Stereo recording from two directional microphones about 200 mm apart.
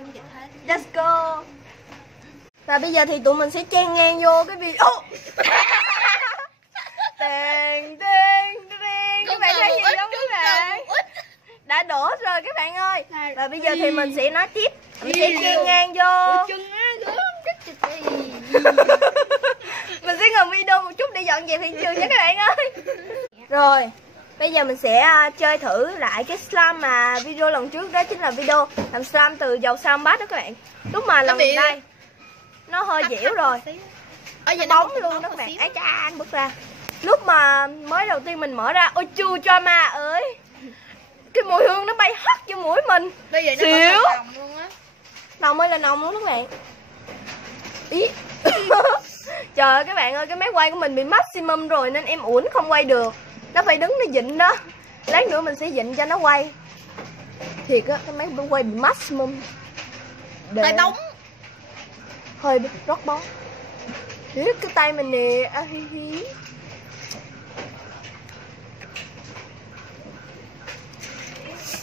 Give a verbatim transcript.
Let's go. Và bây giờ thì tụi mình sẽ chen ngang vô cái video. Tiền tiền tiền. Các bạn thấy gì không các bạn? Đã đổ rồi các bạn ơi. Và bây giờ thì mình sẽ nói tiếp. Mình sẽ chen ngang vô. Mình sẽ ngừng video một chút để dọn dẹp hiện trường nha các bạn ơi. Rồi, bây giờ mình sẽ chơi thử lại cái slime mà video lần trước, đó chính là video làm slime từ dầu Sambat đó các bạn. Lúc mà lần đây nó hơi dẻo rồi, nó bóng luôn đó các bạn. Ấy cha, anh bước ra. Lúc mà mới đầu tiên mình mở ra, ôi chua cho ma ơi, cái mùi hương nó bay hất vô mũi mình. Bây giờ nó xỉu nồng luôn á. Nồng ơi là nồng luôn các bạn. Ý. Trời ơi các bạn ơi, cái máy quay của mình bị maximum rồi nên em uốn không quay được. Nó phải đứng nó dịnh đó. Lát nữa mình sẽ dịnh cho nó quay. Thiệt á, cái máy quay bị maximum. Để... tay bóng. Hơi rót bóng. Liếc cái tay mình nè. À, hi hi.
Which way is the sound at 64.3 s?
15° left (ahead or behind).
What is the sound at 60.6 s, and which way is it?
Speech, 50° right (ahead or behind).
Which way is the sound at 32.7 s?
10° left (ahead or behind).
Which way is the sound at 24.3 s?
20° left (ahead or behind).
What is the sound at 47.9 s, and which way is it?
Speech, 15° left (ahead or behind).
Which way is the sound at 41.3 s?
5° left (ahead or behind).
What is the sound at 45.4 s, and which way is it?
A woman's voice, 20° left (ahead or behind).